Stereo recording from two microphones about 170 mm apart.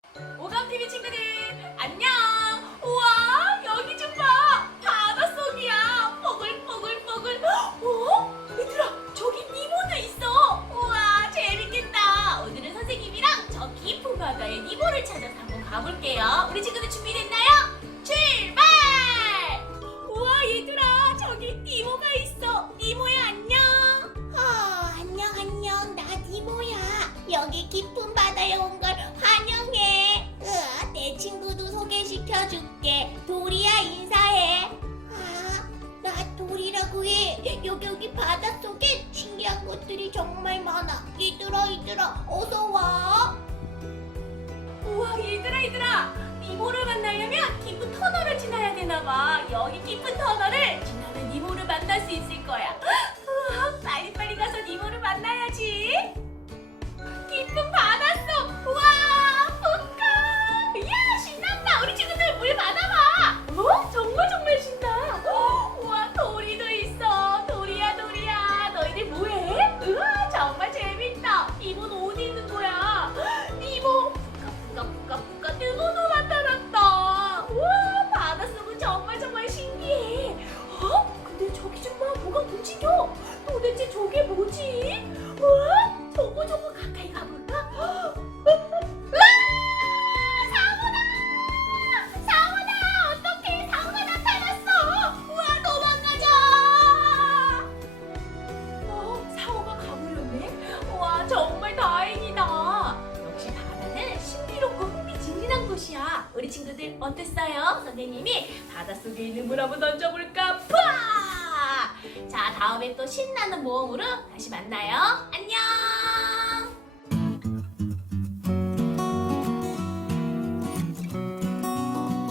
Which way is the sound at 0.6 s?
5° right (ahead or behind).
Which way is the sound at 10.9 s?
Centre (ahead or behind).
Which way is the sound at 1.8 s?
5° right (ahead or behind).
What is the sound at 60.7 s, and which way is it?
Music, centre (ahead or behind).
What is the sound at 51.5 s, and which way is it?
Music, centre (ahead or behind).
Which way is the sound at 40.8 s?
40° right (ahead or behind).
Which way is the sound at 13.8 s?
Centre (ahead or behind).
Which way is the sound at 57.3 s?
5° right (ahead or behind).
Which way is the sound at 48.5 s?
Centre (ahead or behind).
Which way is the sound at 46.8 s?
Centre (ahead or behind).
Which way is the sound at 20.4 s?
40° right (ahead or behind).